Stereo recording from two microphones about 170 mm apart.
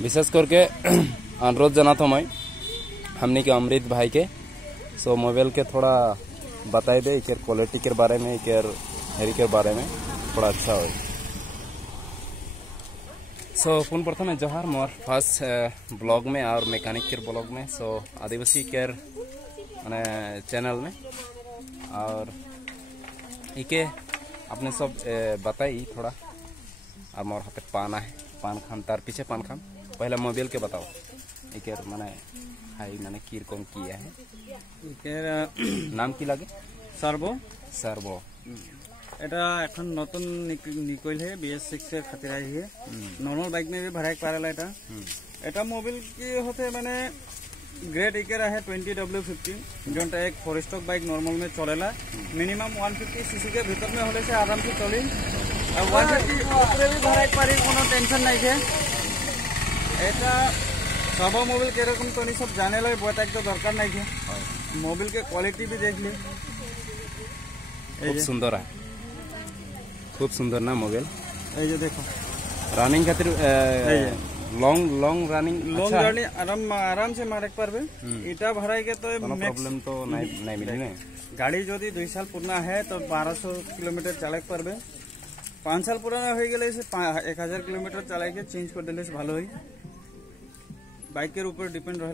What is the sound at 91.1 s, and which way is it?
Speech, 10° left (ahead or behind).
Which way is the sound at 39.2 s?
20° left (ahead or behind).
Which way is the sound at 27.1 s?
5° left (ahead or behind).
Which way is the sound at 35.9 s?
10° left (ahead or behind).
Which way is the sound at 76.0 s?
15° left (ahead or behind).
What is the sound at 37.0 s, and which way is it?
Speech, 20° left (ahead or behind).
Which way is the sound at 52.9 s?
55° right (ahead or behind).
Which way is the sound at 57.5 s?
50° left (ahead or behind).